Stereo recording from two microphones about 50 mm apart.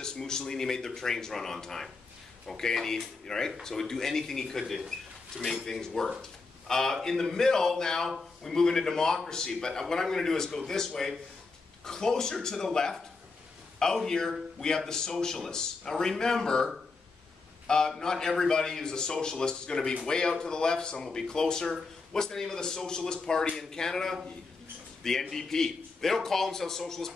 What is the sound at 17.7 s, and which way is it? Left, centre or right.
Speech, centre.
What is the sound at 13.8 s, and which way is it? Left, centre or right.
Speech, centre.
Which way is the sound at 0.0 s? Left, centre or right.
Centre.